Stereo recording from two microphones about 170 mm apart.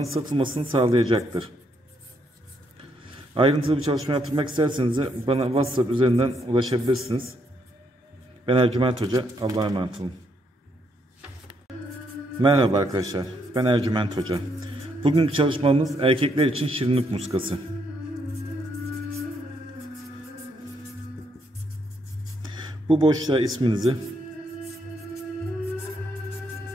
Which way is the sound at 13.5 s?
25° right (ahead or behind).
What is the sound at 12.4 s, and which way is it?
A man's voice, 25° right (ahead or behind).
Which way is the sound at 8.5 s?
30° right (ahead or behind).